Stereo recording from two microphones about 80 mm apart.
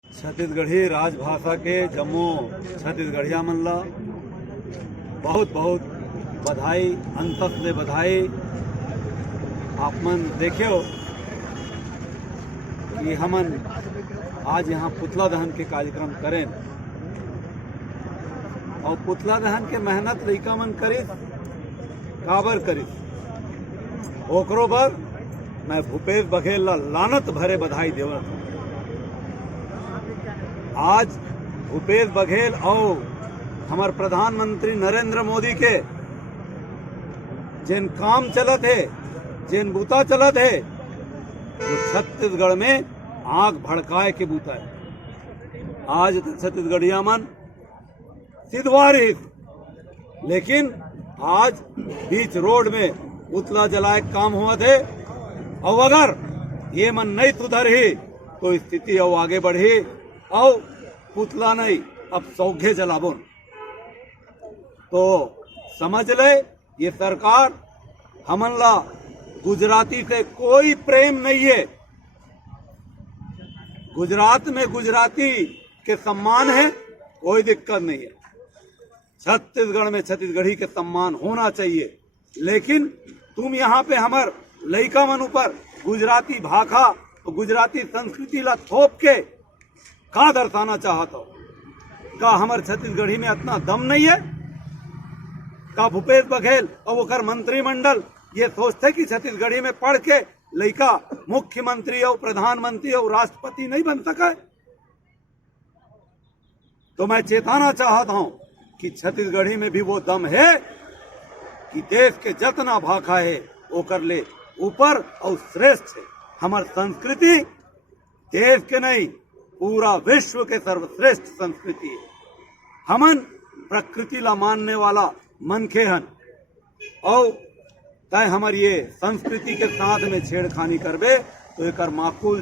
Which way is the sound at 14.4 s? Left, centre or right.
Left.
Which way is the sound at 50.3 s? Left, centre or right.
Left.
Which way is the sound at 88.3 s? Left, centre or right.
Left.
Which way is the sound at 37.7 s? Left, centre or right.
Left.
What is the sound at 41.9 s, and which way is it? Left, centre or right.
Speech, left.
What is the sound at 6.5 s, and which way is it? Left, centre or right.
Speech, left.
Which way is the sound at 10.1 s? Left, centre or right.
Left.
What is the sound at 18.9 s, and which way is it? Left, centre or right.
Speech, left.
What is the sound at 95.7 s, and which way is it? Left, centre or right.
A man's voice, left.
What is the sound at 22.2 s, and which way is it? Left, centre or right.
Speech, left.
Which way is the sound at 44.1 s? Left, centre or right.
Left.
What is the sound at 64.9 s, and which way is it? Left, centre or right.
A man's voice, left.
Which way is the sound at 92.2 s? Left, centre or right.
Left.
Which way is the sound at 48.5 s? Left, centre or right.
Left.